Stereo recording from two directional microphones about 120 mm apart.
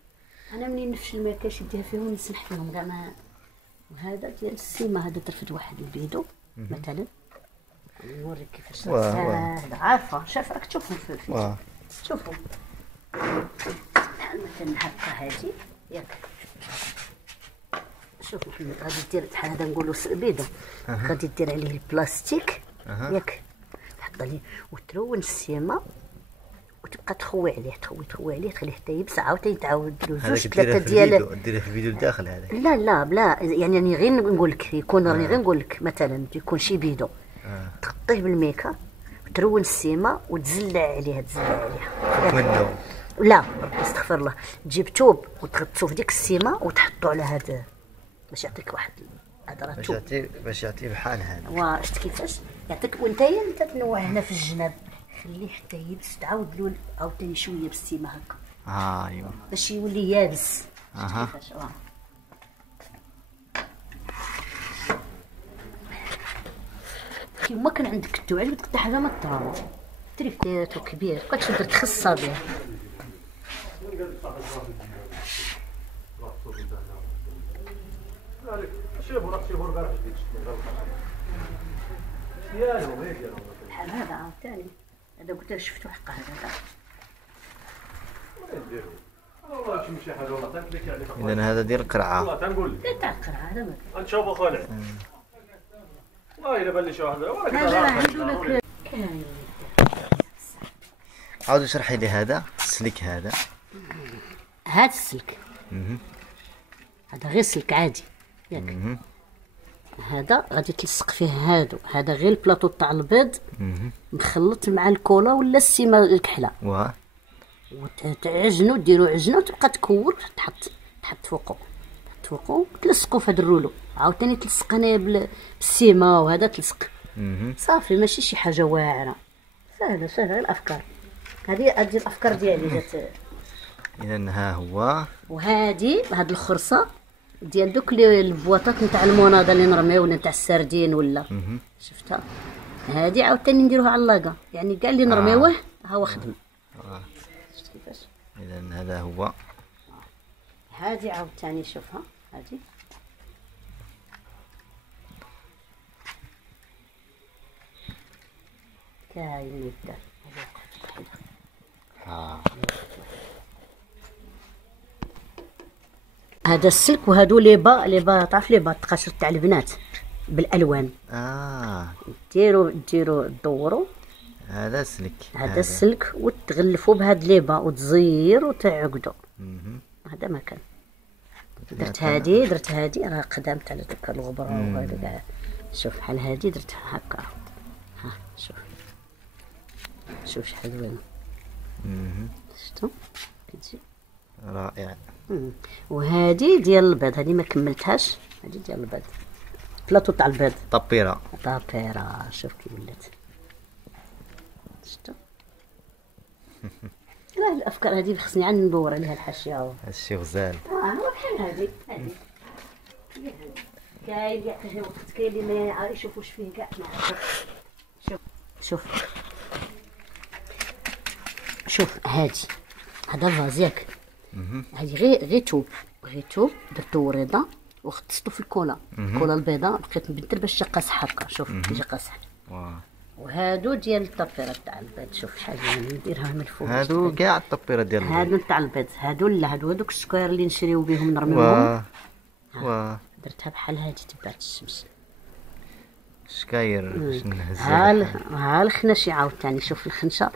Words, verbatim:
انا منين نفشل ما كاش يديها فيهم نسنح فيهم كاع. ما هذا ديال السيما هذا ترفد واحد الفيديو مثلا نوريك كيفاش هذا عارفه. شاف راك تشوفهم في الفيديو شوفوا بحال مثلا هكا هادي ياك. شوف محمد غادي دير بحال هذا نقولوا سربيده غادي دير عليه البلاستيك ياك تحط عليه وترون السيما وتبقى تخوي عليه تخوي تخوي عليه تخليه حتى يبس عاوتاني تعاود له زوج ثلاثه ديال ديريه في الفيديو الداخل هذا. لا لا بلا يعني راني غير نقول لك يكون راني غير نقول لك مثلا يكون شي بيدو آه. تغطيه بالميكا وترون السيما وتزلع عليها تزلع عليها لا استغفر الله تجيب توب وتغطسو في ديك السيما وتحطو على هذا باش يعطيك واحد هذا راه توب باش يعطي باش يعطي بحال هذا. وا شفت كيفاش يعطيك وانتيا انت تنوع هنا في الجناب خليه حتى يبس تعاود له عاوتاني شويه بالسيما هكا. اه ايوا باش يولي يابس. اها كيفاش واه كيما كان عندك التوعج بدك حتى حاجه ما تطراو تريفتاتو كبير بقاك تقدر تخصها به. بحال هذا عاوتاني هذا قلت شفتو حقا هذا والله شي شي حاجه والله تنكليك عليك. اذا هذا ديال القرعه والله تنقول لك تاع القرعه هذا ما نشوفو خالع والله الا بان لي شي واحد راه عاود اشرحي لي هذا السلك. هذا هذا السلك هذا غير سلك عادي ياك. هذا غادي تلصق فيه هادو هذا غير البلاطو تاع البيض مخلط مع الكولا ولا السيما الكحله واه وتعجنو ديرو عجنه وتبقى تكور تحط تحط فوقو تحط فوقو تلصقو في هذا الرولو عاوتاني تلصق هنايا بالسيما وهذا تلصق صافي ماشي شي حاجه واعره سهله سهله الافكار هذه هذه الافكار ديالي جات. اذا ها هو وهذه هاد الخرصه ديال دوك البواطات نتاع المناضه اللي نرميو ولا نتاع السردين ولا شفتها هذه عاوتاني نديروها على اللاكا يعني كاع اللي نرميوه آه. ها هو خدم آه. شفت كيفاش. اذا هذا هو هذه عاوتاني شوفها هذه كاين يدار اه هذا السلك وهادو لي با لي با تعرف لي با التقاشر تاع البنات بالالوان اه ديروا ديروا دوروا هذا السلك هذا السلك وتغلفوا بهاد لي با وتزير وتعقدوا هذا ما كان. درت هادي درت هادي راه قدامت على دوك الغبره وهذا كاع شوف بحال هادي درتها هكا ها شوف شوف شحال زوينه شفتوا كتجي رائع. وهذه ديال البيض هذه ما كملتهاش هذه ديال البيض بلاطو تاع البيض طبيره طبيره شوف كي ولات شفتوا. راه الافكار هذه خصني عاد ندور عليها الحاشيه هادشي غزال اه هو بحال هذه هذه كاين اللي يعطيه وقت كاين اللي ما يشوفوش فيه كاع. شوف شوف شوف هادي هذا الفاز ياك هادي غير غير توب غير توب درتو وريضه وخدستو في الكولا الكولا البيضاء بقيت نبدل باش قاصح هكا شوف يجي قاصح. وهادو ديال الطبيره تاع البيض شوف شحال يعني نديرها من الفوق هادو كاع الطبيره ديال البيض هادو تاع البيض هادو لا هادو هادوك السكوير اللي نشريو بهم نرميوهم واه درتها بحال هادي تبعت الشمس شكاير باش نهزها. ها ها الخناشي عاوتاني شوف الخنشه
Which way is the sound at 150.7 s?
30° right (ahead or behind).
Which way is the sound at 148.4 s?
5° right (ahead or behind).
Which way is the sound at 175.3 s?
20° right (ahead or behind).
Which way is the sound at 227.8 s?
35° right (ahead or behind).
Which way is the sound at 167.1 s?
70° right (ahead or behind).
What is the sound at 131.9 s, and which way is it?
Speech, 25° right (ahead or behind).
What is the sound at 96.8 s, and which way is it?
Speech, 5° left (ahead or behind).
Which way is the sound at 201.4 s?
20° right (ahead or behind).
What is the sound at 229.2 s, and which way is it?
Speech, 35° right (ahead or behind).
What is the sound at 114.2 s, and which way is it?
Speech, 50° right (ahead or behind).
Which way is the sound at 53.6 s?
50° right (ahead or behind).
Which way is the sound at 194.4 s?
15° right (ahead or behind).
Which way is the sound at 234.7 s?
20° right (ahead or behind).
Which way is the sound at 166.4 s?
25° right (ahead or behind).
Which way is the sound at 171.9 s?
15° right (ahead or behind).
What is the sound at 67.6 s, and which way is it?
Speech, 5° right (ahead or behind).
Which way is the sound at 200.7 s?
5° right (ahead or behind).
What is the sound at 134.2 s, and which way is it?
Speech, centre (ahead or behind).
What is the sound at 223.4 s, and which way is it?
Speech, 45° right (ahead or behind).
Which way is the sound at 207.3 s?
55° right (ahead or behind).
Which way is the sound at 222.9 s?
45° right (ahead or behind).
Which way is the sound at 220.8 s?
10° right (ahead or behind).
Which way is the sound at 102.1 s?
5° right (ahead or behind).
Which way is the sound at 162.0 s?
15° right (ahead or behind).